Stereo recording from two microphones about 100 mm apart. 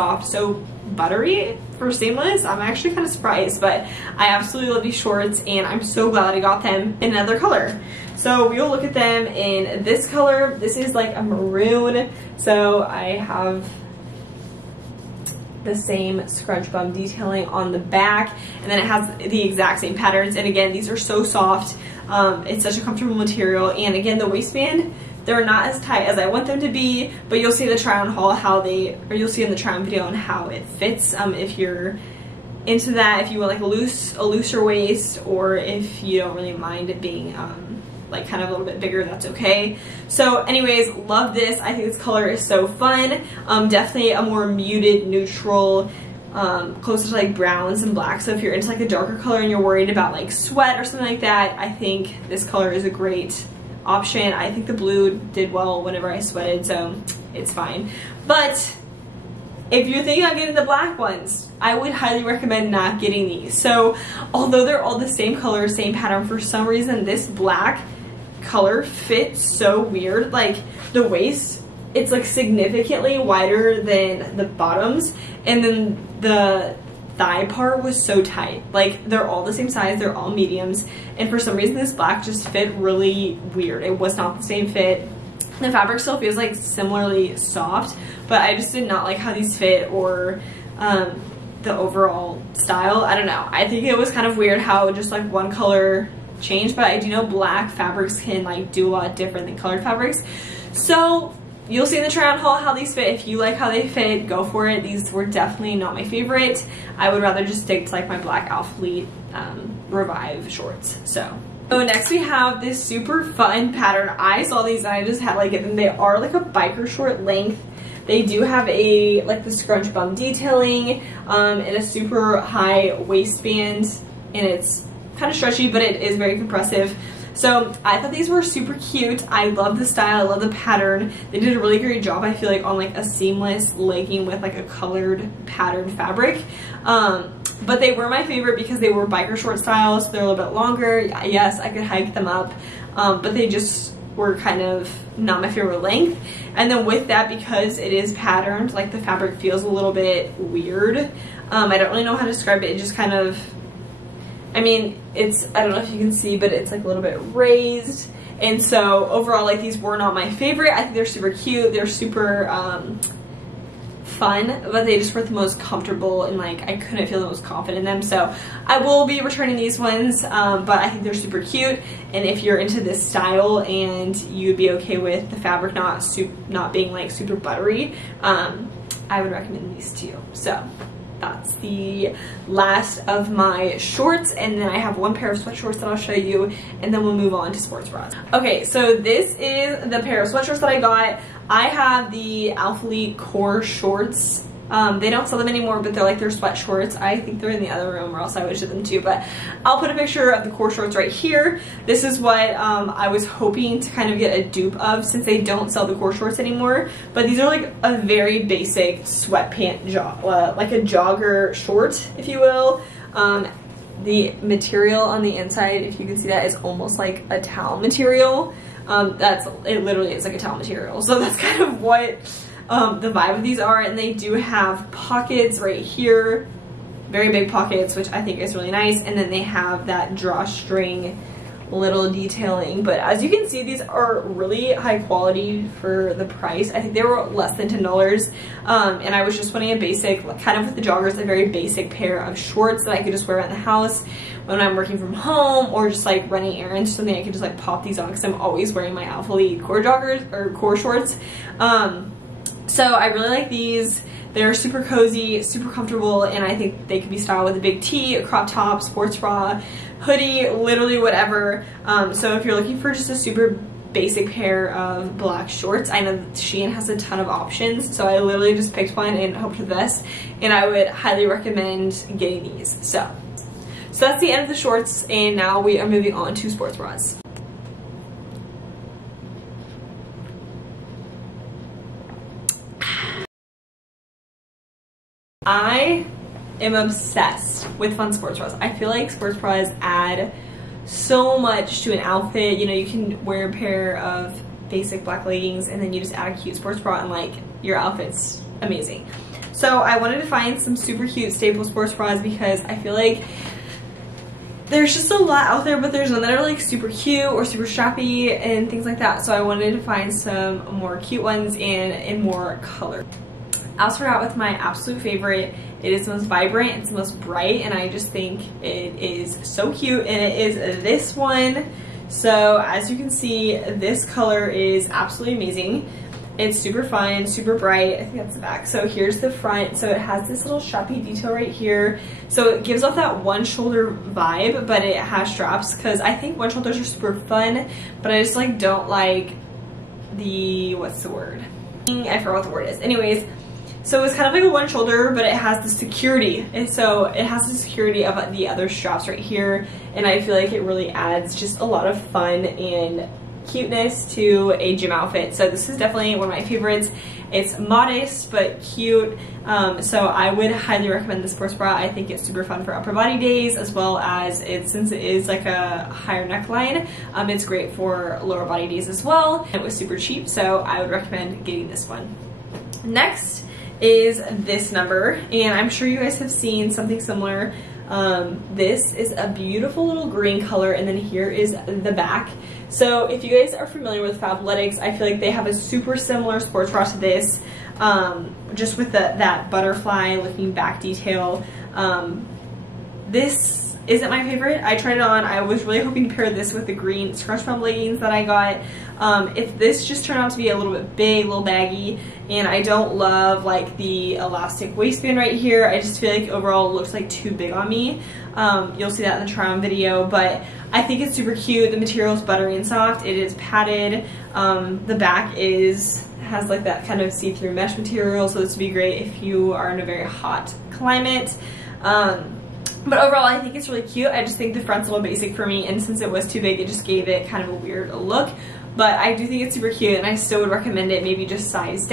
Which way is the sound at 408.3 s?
15° right (ahead or behind).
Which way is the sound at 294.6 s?
15° right (ahead or behind).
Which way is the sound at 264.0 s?
15° right (ahead or behind).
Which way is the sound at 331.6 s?
15° right (ahead or behind).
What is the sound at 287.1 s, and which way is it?
Chopping, 15° right (ahead or behind).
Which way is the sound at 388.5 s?
10° right (ahead or behind).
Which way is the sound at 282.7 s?
15° right (ahead or behind).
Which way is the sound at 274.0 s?
15° right (ahead or behind).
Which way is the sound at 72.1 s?
15° right (ahead or behind).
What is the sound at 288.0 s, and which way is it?
A woman's voice, 15° right (ahead or behind).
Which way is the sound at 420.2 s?
15° right (ahead or behind).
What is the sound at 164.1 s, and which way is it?
Speech, 15° right (ahead or behind).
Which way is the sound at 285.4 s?
15° right (ahead or behind).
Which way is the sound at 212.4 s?
15° right (ahead or behind).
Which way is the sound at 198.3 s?
15° right (ahead or behind).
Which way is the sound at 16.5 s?
15° right (ahead or behind).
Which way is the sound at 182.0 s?
15° right (ahead or behind).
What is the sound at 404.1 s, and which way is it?
A woman's voice, 15° right (ahead or behind).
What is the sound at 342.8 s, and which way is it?
A woman's voice, 15° right (ahead or behind).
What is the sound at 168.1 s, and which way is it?
A woman's voice, 15° right (ahead or behind).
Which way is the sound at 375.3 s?
15° right (ahead or behind).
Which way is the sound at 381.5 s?
15° right (ahead or behind).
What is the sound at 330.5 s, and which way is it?
A woman's voice, 20° left (ahead or behind).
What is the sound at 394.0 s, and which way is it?
A woman's voice, 15° right (ahead or behind).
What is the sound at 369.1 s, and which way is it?
A woman's voice, 15° right (ahead or behind).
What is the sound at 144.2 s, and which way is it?
Speech, 15° right (ahead or behind).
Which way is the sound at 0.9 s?
20° right (ahead or behind).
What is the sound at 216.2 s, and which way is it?
A woman's voice, 20° right (ahead or behind).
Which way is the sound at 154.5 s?
15° right (ahead or behind).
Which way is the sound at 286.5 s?
15° right (ahead or behind).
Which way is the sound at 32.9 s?
15° right (ahead or behind).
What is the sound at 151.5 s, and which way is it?
Speech, 15° right (ahead or behind).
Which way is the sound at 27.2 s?
15° right (ahead or behind).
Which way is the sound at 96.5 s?
15° right (ahead or behind).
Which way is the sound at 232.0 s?
15° right (ahead or behind).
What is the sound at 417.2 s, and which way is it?
A woman's voice, 10° right (ahead or behind).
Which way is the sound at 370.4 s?
15° right (ahead or behind).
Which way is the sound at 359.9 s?
15° right (ahead or behind).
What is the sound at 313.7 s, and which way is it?
A woman's voice, 15° right (ahead or behind).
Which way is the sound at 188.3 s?
15° right (ahead or behind).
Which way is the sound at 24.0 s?
15° right (ahead or behind).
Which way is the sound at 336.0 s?
15° right (ahead or behind).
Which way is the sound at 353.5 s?
20° right (ahead or behind).